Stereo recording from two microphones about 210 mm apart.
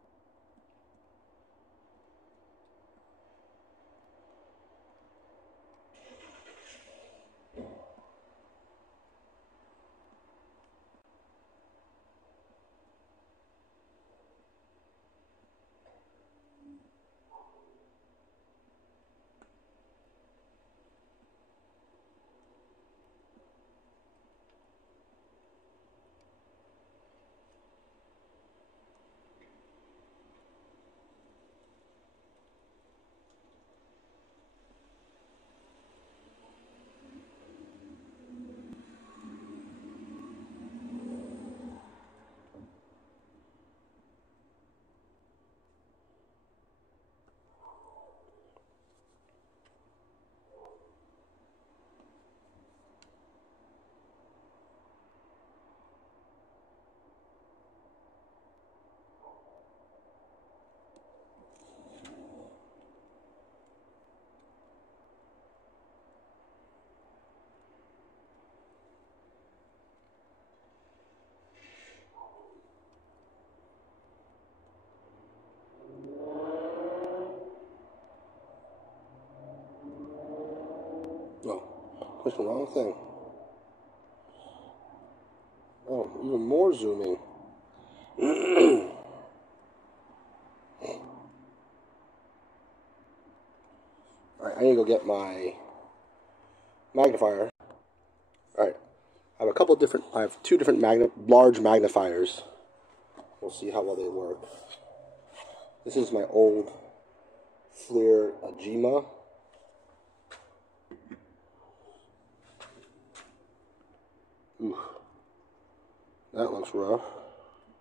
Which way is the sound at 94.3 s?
20° right (ahead or behind).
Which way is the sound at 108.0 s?
15° right (ahead or behind).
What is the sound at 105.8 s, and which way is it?
Speech, 25° right (ahead or behind).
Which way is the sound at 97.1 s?
15° right (ahead or behind).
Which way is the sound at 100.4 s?
5° right (ahead or behind).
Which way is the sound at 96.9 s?
Centre (ahead or behind).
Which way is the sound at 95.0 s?
Centre (ahead or behind).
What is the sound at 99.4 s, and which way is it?
Speech, 15° left (ahead or behind).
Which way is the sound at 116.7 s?
5° right (ahead or behind).